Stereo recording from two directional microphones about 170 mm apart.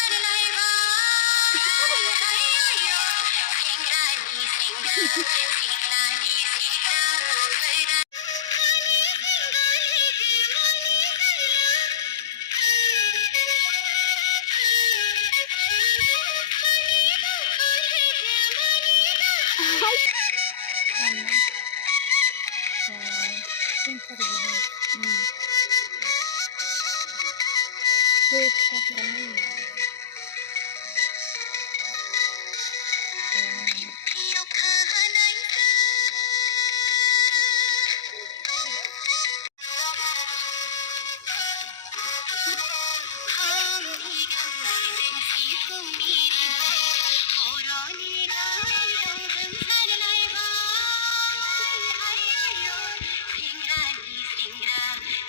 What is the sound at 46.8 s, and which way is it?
Music, 40° left (ahead or behind).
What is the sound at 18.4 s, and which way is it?
Music, 25° left (ahead or behind).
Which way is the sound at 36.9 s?
25° left (ahead or behind).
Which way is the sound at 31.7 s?
20° left (ahead or behind).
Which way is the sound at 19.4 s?
25° left (ahead or behind).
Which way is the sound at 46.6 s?
20° left (ahead or behind).